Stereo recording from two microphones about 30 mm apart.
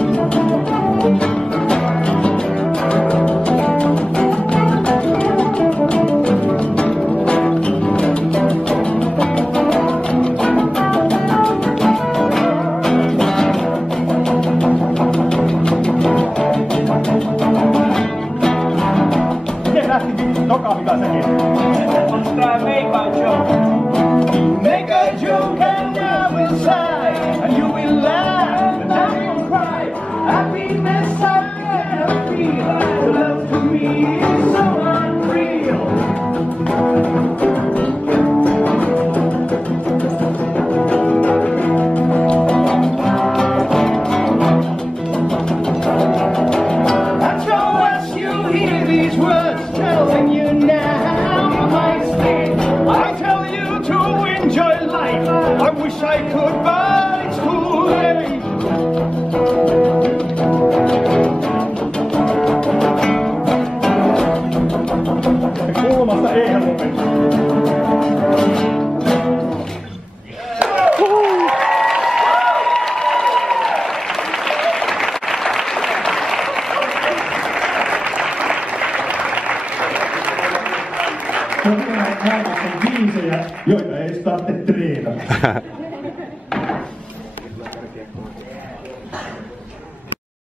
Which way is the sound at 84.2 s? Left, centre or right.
Left.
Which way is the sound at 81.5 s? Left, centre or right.
Right.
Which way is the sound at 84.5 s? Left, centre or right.
Centre.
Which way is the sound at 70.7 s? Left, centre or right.
Right.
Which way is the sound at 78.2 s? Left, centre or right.
Centre.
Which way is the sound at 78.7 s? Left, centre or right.
Right.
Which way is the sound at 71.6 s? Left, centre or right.
Centre.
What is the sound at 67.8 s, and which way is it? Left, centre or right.
Music, centre.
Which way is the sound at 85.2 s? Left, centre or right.
Centre.